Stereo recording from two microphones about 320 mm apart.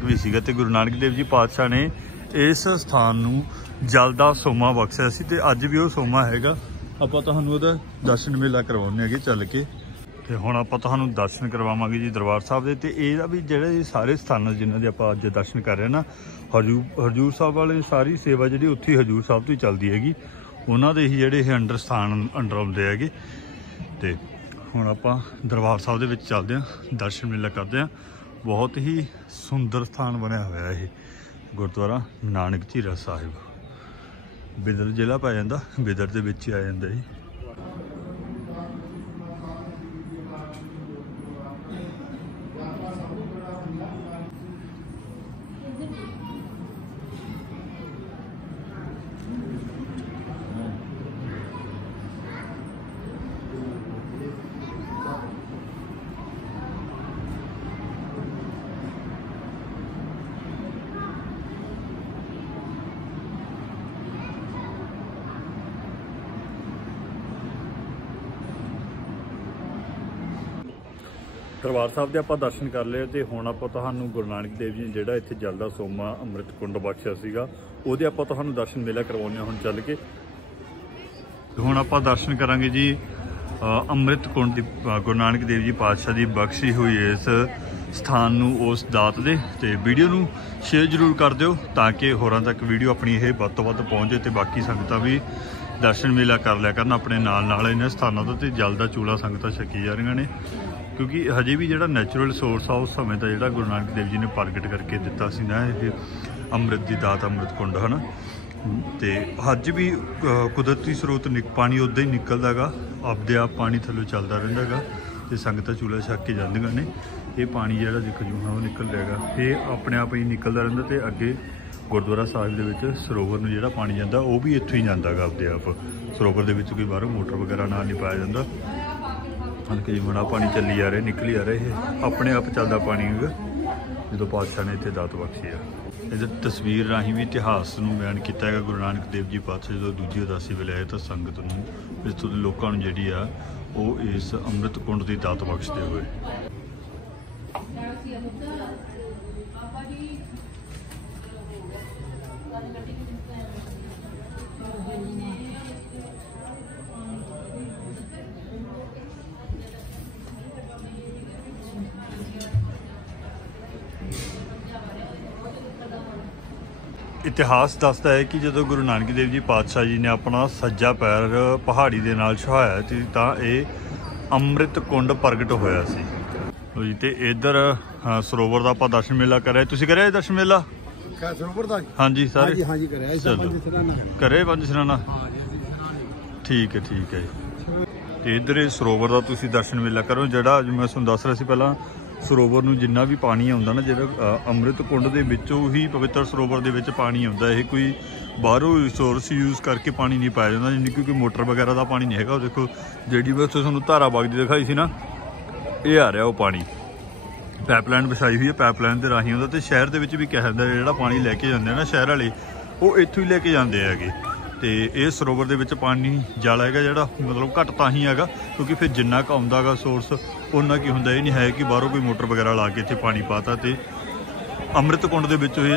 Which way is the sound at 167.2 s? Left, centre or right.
Centre.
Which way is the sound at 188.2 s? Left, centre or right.
Centre.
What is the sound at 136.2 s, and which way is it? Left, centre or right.
A man's voice, centre.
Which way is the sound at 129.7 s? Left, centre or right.
Centre.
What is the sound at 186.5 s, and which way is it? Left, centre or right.
Speech, centre.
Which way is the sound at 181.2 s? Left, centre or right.
Centre.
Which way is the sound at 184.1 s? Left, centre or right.
Centre.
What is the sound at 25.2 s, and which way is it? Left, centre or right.
A man's voice, centre.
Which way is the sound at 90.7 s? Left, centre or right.
Centre.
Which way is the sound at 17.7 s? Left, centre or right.
Centre.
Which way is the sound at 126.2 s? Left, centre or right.
Centre.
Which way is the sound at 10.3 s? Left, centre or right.
Centre.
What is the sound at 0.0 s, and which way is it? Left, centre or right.
A man's voice, centre.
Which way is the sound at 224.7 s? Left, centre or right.
Centre.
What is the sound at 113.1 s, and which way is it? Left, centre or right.
Speech, centre.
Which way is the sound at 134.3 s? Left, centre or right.
Centre.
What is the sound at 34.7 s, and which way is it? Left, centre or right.
A man's voice, centre.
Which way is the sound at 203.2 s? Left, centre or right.
Centre.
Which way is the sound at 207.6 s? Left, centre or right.
Centre.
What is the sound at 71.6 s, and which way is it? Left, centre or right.
A man's voice, centre.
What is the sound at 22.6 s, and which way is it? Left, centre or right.
A man's voice, centre.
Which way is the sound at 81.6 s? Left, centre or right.
Centre.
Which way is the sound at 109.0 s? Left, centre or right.
Centre.